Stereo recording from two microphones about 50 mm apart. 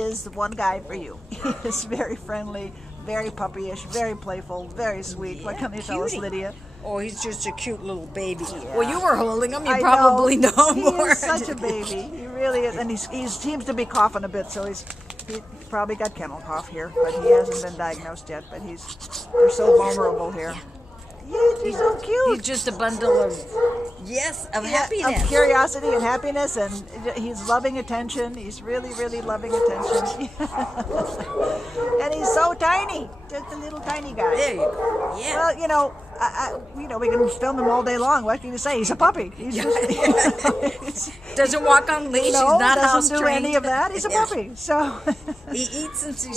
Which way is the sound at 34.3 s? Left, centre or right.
Centre.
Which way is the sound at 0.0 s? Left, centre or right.
Centre.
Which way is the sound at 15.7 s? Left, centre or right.
Centre.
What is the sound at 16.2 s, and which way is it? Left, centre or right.
Speech, centre.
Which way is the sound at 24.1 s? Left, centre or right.
Centre.